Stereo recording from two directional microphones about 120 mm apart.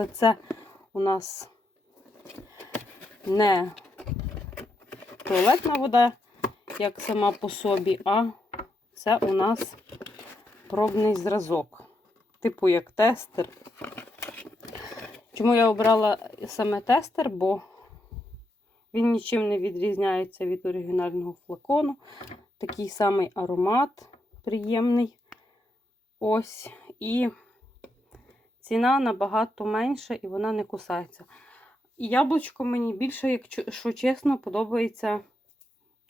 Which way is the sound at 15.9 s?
30° left (ahead or behind).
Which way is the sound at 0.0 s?
30° left (ahead or behind).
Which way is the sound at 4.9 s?
15° left (ahead or behind).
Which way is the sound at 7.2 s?
45° left (ahead or behind).